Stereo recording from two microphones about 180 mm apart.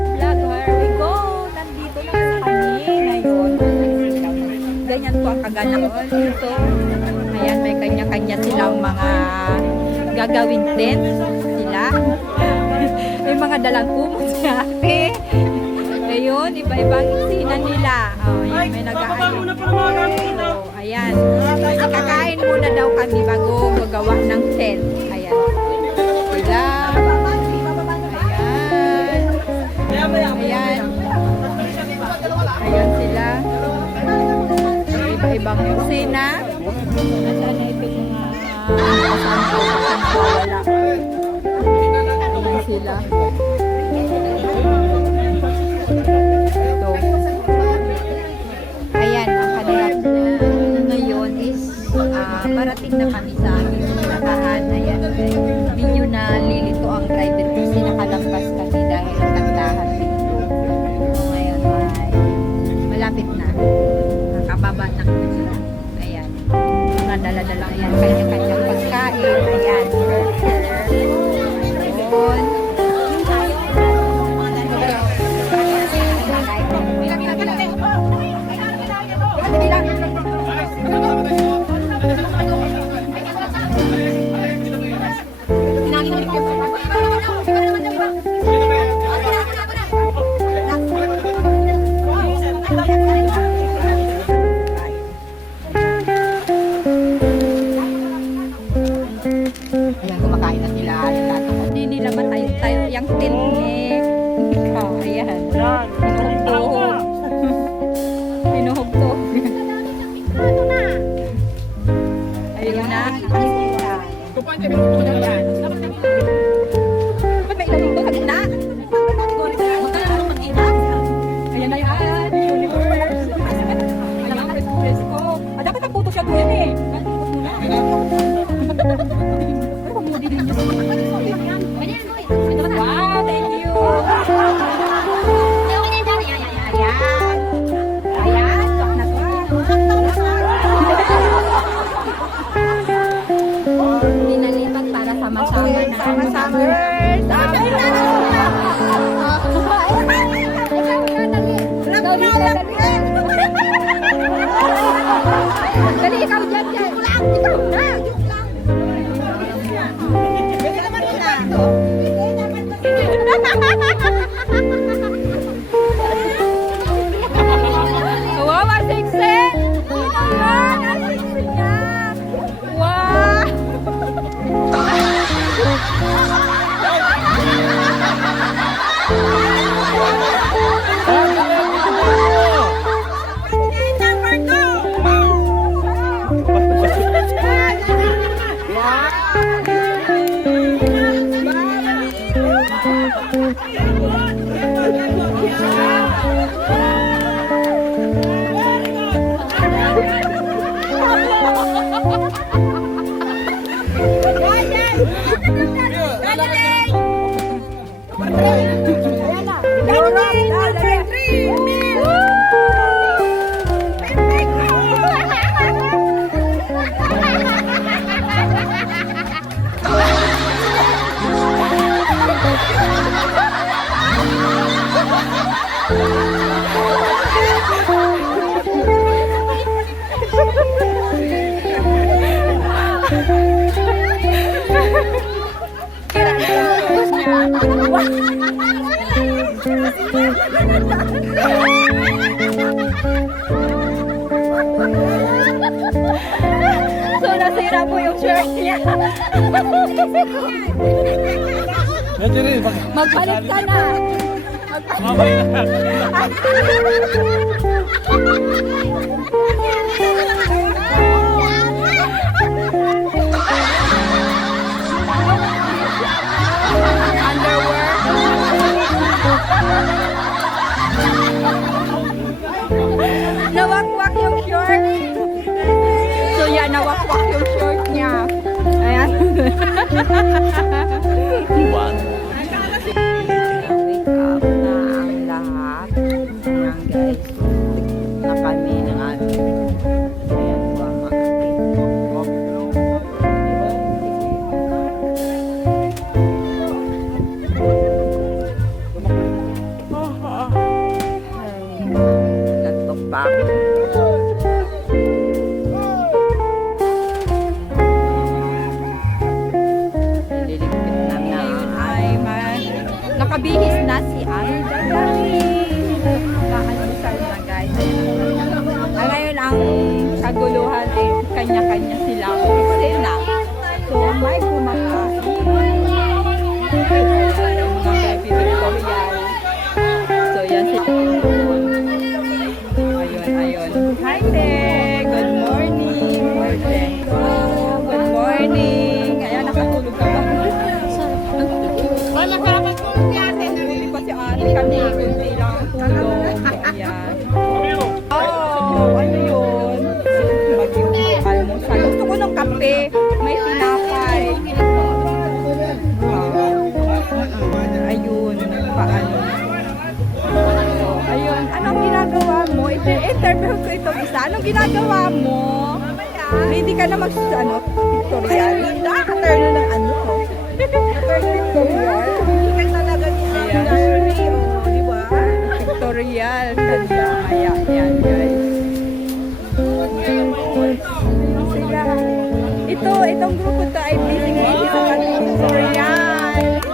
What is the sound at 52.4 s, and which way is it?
Music, 5° left (ahead or behind).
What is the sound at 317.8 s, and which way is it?
Music, centre (ahead or behind).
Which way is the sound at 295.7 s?
Centre (ahead or behind).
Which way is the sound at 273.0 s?
5° left (ahead or behind).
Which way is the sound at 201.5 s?
5° left (ahead or behind).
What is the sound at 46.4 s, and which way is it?
Music, centre (ahead or behind).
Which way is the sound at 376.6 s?
5° right (ahead or behind).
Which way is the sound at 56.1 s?
5° left (ahead or behind).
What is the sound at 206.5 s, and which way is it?
Music, 40° right (ahead or behind).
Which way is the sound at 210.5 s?
15° right (ahead or behind).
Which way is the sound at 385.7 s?
5° right (ahead or behind).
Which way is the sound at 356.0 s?
Centre (ahead or behind).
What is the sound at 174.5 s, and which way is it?
Music, centre (ahead or behind).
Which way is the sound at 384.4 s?
65° right (ahead or behind).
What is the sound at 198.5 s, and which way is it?
Music, 30° right (ahead or behind).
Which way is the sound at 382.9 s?
10° right (ahead or behind).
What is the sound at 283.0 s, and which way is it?
Music, centre (ahead or behind).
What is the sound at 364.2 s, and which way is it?
Speech, centre (ahead or behind).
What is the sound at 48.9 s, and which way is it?
Music, centre (ahead or behind).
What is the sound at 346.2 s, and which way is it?
Music, 65° right (ahead or behind).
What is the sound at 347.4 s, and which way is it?
Music, centre (ahead or behind).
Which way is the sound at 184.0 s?
65° left (ahead or behind).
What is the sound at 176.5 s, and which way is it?
Snicker, centre (ahead or behind).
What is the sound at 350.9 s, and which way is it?
Music, 20° left (ahead or behind).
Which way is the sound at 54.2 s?
5° left (ahead or behind).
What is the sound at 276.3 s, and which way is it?
Music, centre (ahead or behind).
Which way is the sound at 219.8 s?
Centre (ahead or behind).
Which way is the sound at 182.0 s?
Centre (ahead or behind).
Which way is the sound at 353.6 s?
Centre (ahead or behind).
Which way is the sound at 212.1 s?
5° right (ahead or behind).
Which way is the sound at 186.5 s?
5° right (ahead or behind).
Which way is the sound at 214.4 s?
45° right (ahead or behind).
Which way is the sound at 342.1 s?
25° left (ahead or behind).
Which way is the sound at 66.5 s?
Centre (ahead or behind).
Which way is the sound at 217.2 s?
10° left (ahead or behind).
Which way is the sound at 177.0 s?
Centre (ahead or behind).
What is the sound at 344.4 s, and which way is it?
Music, centre (ahead or behind).